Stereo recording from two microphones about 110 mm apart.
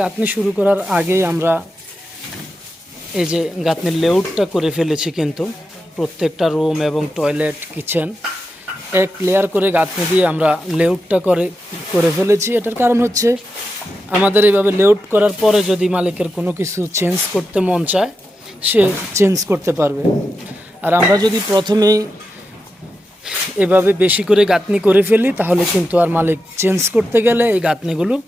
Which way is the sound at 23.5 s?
15° right (ahead or behind).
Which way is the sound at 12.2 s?
25° right (ahead or behind).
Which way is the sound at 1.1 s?
25° right (ahead or behind).